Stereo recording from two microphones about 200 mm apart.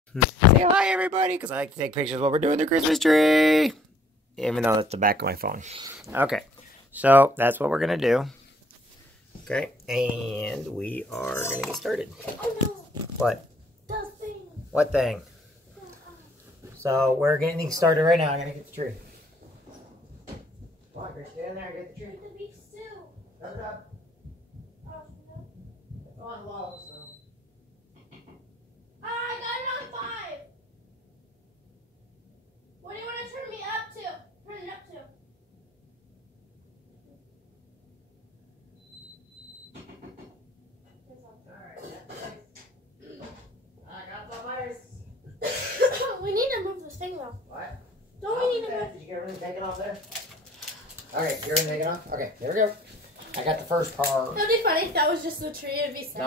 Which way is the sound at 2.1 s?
35° right (ahead or behind).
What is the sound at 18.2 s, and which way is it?
Speech, 30° right (ahead or behind).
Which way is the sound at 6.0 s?
10° right (ahead or behind).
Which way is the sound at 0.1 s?
5° left (ahead or behind).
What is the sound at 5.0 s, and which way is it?
Speech, 50° right (ahead or behind).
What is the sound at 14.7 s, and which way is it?
Speech, 5° right (ahead or behind).